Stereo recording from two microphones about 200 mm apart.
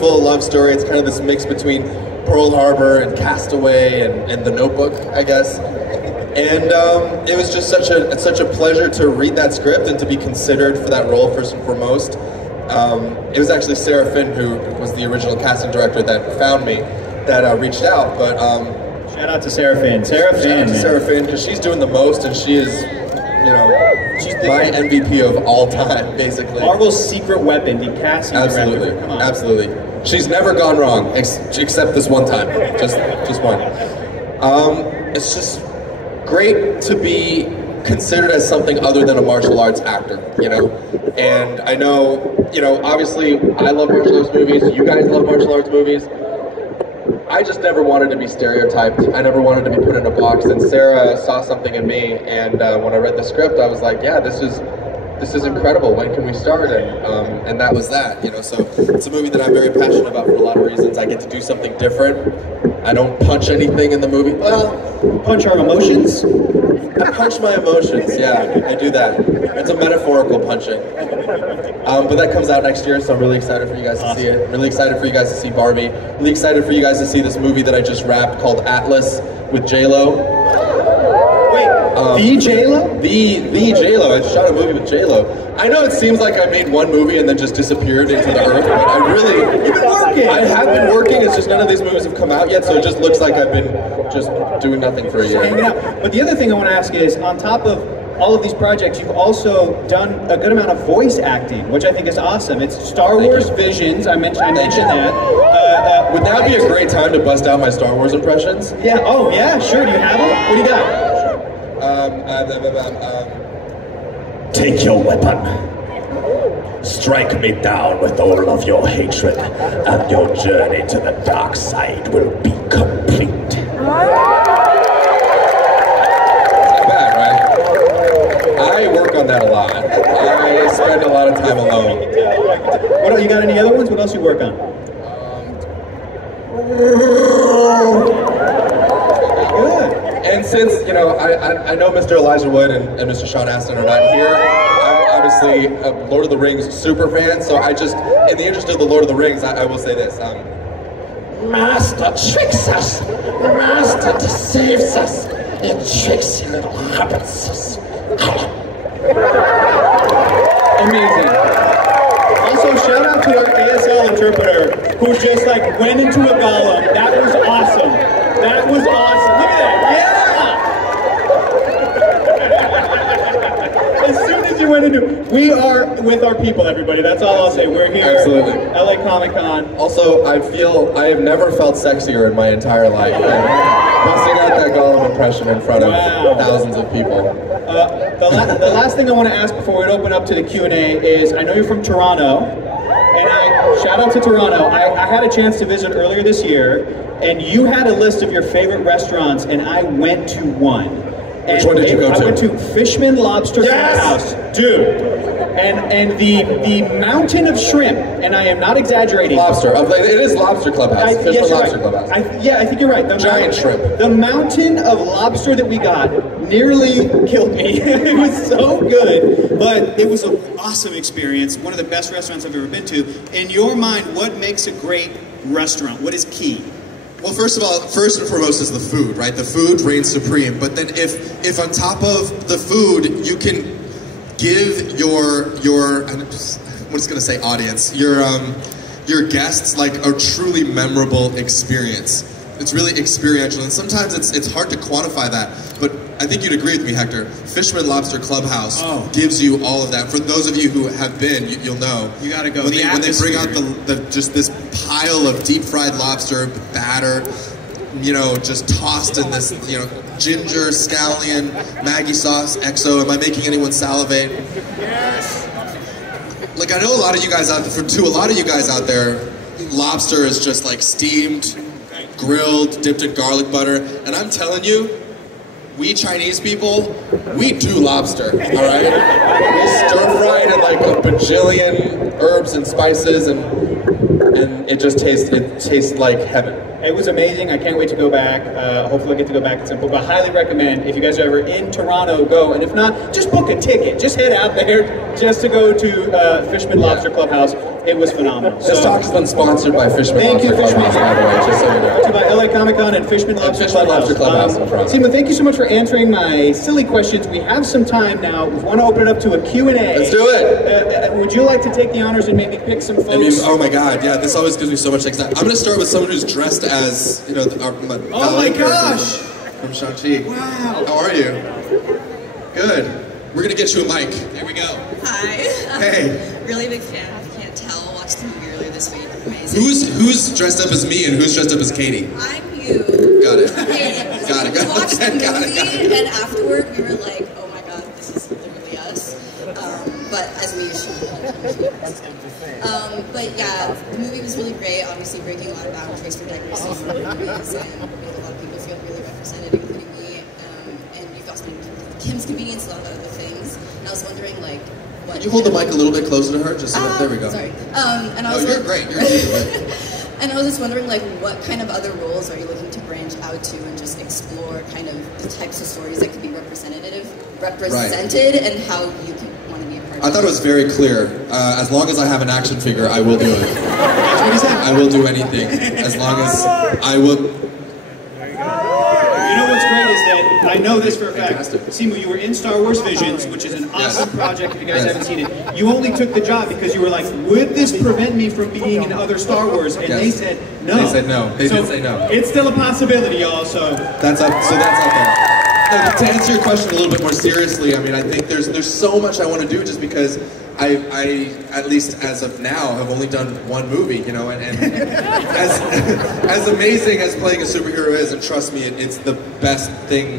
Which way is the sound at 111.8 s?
30° left (ahead or behind).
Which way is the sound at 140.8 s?
25° left (ahead or behind).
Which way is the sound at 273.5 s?
30° left (ahead or behind).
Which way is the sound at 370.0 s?
20° left (ahead or behind).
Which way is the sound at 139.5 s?
25° left (ahead or behind).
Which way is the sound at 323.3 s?
65° left (ahead or behind).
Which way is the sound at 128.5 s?
30° left (ahead or behind).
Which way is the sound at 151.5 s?
30° left (ahead or behind).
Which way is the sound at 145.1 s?
30° left (ahead or behind).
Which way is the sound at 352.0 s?
20° left (ahead or behind).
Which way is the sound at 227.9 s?
20° left (ahead or behind).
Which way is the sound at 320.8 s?
60° left (ahead or behind).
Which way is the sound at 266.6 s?
20° left (ahead or behind).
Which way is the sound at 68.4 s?
30° left (ahead or behind).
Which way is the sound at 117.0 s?
30° left (ahead or behind).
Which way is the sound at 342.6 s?
20° left (ahead or behind).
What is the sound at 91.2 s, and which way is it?
A man's voice, 30° left (ahead or behind).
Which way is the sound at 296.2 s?
30° left (ahead or behind).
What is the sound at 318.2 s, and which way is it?
A man's voice, 25° left (ahead or behind).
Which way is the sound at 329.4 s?
60° left (ahead or behind).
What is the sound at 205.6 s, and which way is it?
A woman's voice, 30° left (ahead or behind).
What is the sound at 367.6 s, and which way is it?
A man's voice, 20° left (ahead or behind).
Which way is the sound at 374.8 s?
30° left (ahead or behind).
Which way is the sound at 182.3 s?
30° left (ahead or behind).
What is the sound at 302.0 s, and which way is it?
A man's voice, 30° left (ahead or behind).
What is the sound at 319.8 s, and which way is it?
A man's voice, 45° left (ahead or behind).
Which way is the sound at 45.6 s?
25° left (ahead or behind).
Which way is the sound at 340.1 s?
20° left (ahead or behind).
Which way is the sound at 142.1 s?
30° left (ahead or behind).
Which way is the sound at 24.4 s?
25° left (ahead or behind).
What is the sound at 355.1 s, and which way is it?
A man's voice, 20° left (ahead or behind).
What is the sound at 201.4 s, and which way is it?
Speech, 30° left (ahead or behind).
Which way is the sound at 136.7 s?
25° left (ahead or behind).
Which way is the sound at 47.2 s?
25° left (ahead or behind).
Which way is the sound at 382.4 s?
30° left (ahead or behind).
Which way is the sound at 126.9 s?
25° left (ahead or behind).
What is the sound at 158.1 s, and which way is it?
A man's voice, 25° left (ahead or behind).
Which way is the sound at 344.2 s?
20° left (ahead or behind).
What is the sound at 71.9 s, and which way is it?
A man's voice, 30° left (ahead or behind).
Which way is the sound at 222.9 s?
20° left (ahead or behind).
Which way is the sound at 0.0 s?
25° left (ahead or behind).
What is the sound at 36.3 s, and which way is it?
A man's voice, 25° left (ahead or behind).